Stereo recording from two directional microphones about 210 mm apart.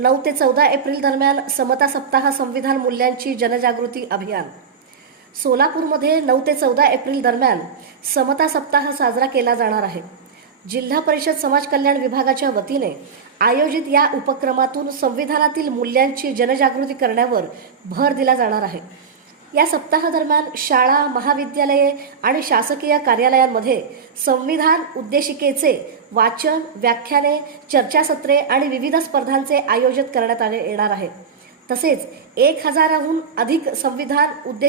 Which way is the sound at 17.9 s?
45° right (ahead or behind).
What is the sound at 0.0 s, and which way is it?
A woman's voice, 45° right (ahead or behind).